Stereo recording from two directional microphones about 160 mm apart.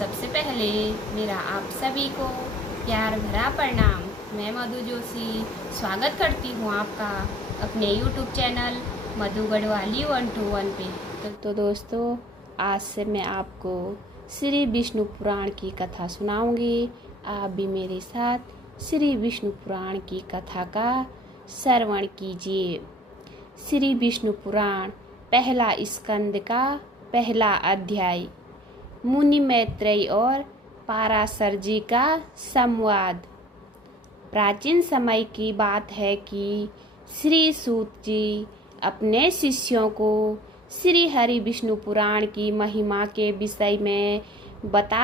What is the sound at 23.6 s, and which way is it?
A woman's voice, 30° right (ahead or behind).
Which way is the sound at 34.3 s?
30° right (ahead or behind).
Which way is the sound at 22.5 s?
30° right (ahead or behind).